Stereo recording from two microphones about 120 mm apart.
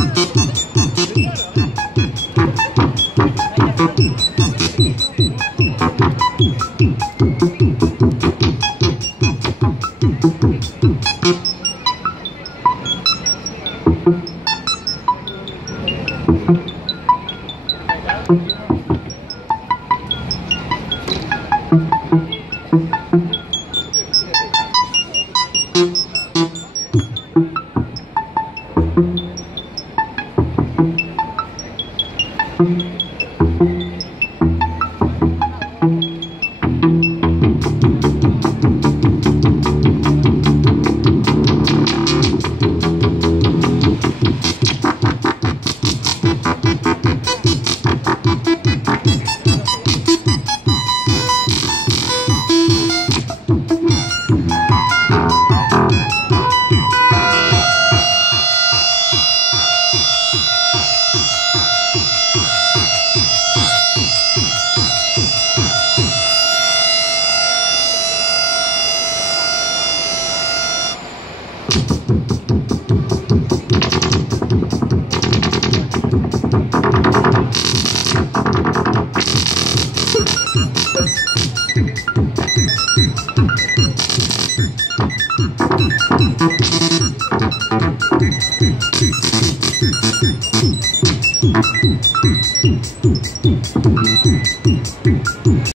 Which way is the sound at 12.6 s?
10° left (ahead or behind).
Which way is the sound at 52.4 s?
20° left (ahead or behind).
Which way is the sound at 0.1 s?
20° left (ahead or behind).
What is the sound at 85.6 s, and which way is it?
Music, 25° left (ahead or behind).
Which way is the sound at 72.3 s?
25° left (ahead or behind).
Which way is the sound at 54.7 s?
20° left (ahead or behind).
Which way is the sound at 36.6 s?
25° left (ahead or behind).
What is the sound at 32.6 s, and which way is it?
Music, 10° left (ahead or behind).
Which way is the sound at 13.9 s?
Centre (ahead or behind).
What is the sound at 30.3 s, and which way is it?
Music, 10° left (ahead or behind).